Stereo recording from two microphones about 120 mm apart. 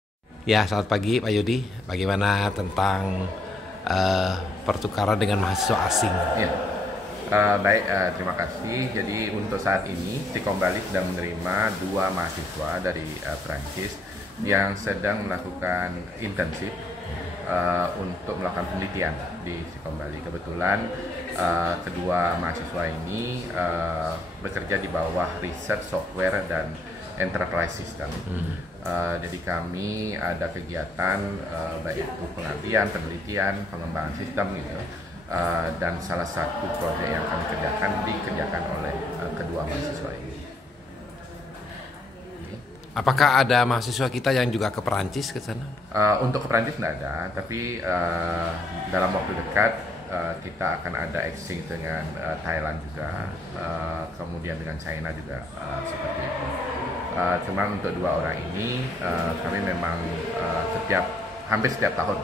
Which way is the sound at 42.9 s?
Centre (ahead or behind).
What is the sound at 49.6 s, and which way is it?
Speech, 20° right (ahead or behind).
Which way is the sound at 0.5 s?
Centre (ahead or behind).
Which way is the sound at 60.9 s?
25° right (ahead or behind).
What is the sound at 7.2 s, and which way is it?
Speech, 20° right (ahead or behind).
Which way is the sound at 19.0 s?
20° right (ahead or behind).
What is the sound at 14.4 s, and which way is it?
Speech, 20° right (ahead or behind).